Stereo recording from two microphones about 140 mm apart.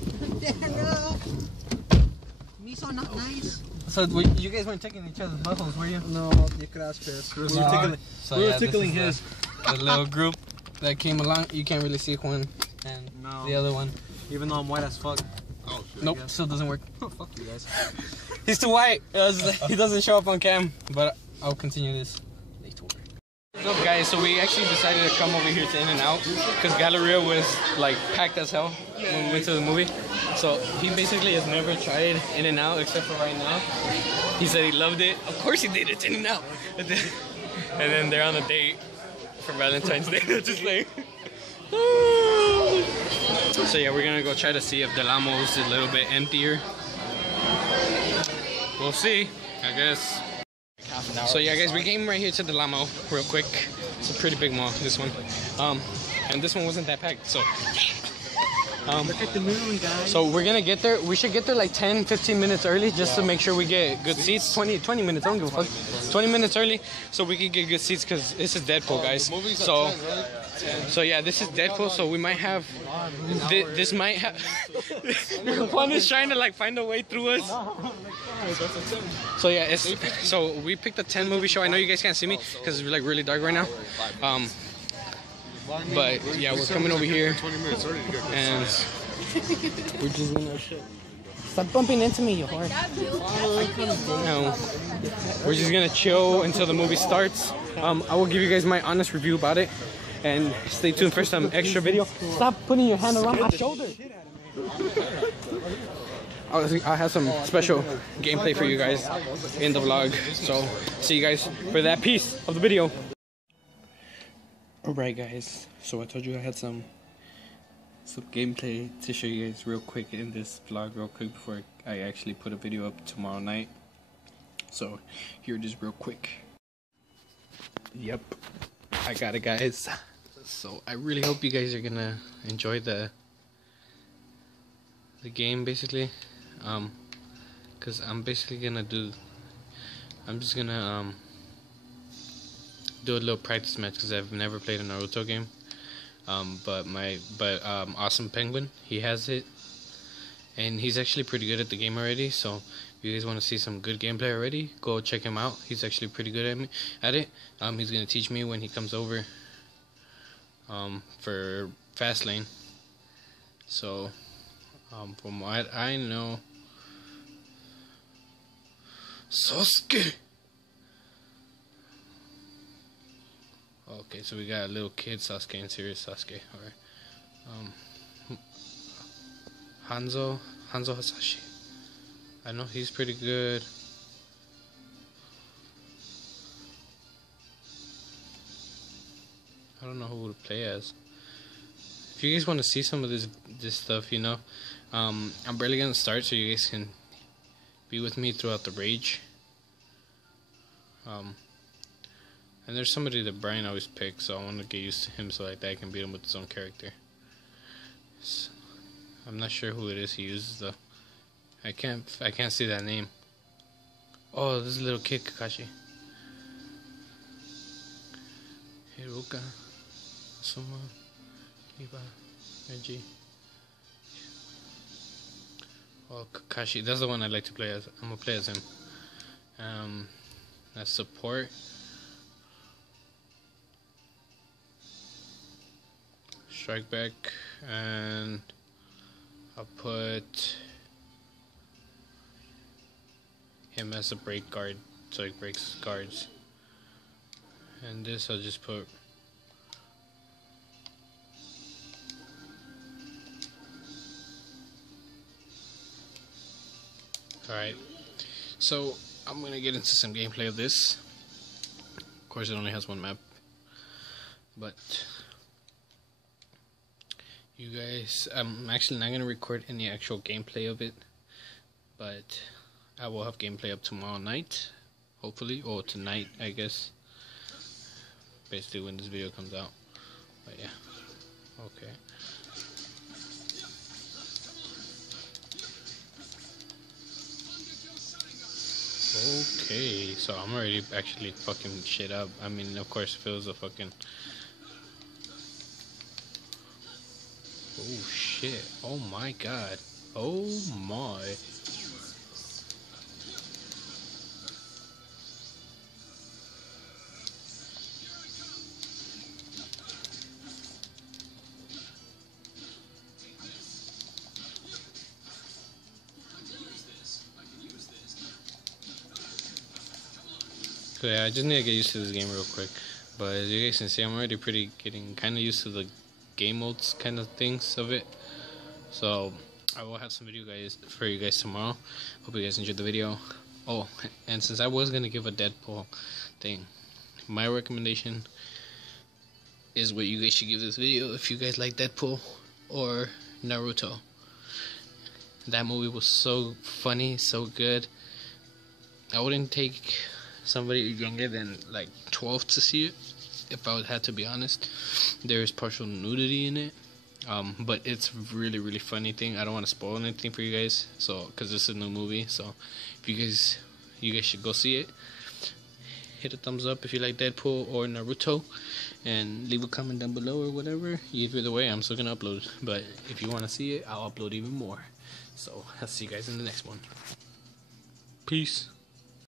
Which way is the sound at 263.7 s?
Centre (ahead or behind).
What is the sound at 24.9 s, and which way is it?
Speech, 15° right (ahead or behind).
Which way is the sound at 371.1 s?
40° left (ahead or behind).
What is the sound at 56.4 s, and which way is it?
Speech, 25° right (ahead or behind).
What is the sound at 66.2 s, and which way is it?
Speech, 20° left (ahead or behind).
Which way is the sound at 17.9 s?
20° left (ahead or behind).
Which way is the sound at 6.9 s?
25° right (ahead or behind).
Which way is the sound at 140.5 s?
5° left (ahead or behind).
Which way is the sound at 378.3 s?
Centre (ahead or behind).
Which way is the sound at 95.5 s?
5° left (ahead or behind).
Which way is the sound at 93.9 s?
10° left (ahead or behind).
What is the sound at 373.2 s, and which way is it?
Speech, 5° right (ahead or behind).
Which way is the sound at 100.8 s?
5° right (ahead or behind).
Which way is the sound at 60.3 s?
Centre (ahead or behind).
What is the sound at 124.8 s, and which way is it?
Speech, 5° left (ahead or behind).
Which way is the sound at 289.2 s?
5° left (ahead or behind).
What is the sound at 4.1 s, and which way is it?
Speech, 5° right (ahead or behind).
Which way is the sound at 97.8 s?
10° left (ahead or behind).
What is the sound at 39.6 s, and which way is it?
A man's voice, 20° left (ahead or behind).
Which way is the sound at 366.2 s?
5° left (ahead or behind).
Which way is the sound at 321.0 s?
Centre (ahead or behind).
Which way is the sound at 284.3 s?
45° left (ahead or behind).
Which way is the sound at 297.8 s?
5° left (ahead or behind).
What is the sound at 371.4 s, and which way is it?
Speech, 15° left (ahead or behind).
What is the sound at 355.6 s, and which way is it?
Speech, 10° left (ahead or behind).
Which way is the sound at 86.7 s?
5° left (ahead or behind).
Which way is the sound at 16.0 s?
25° left (ahead or behind).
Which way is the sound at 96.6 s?
5° right (ahead or behind).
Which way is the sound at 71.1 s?
10° left (ahead or behind).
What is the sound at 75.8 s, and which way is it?
Speech, 20° left (ahead or behind).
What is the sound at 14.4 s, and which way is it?
Speech, 10° right (ahead or behind).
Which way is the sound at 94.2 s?
10° right (ahead or behind).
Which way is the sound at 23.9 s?
Centre (ahead or behind).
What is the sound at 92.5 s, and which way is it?
Speech, 20° left (ahead or behind).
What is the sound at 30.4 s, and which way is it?
Speech, 30° right (ahead or behind).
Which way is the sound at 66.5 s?
Centre (ahead or behind).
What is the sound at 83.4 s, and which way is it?
A man's voice, 10° right (ahead or behind).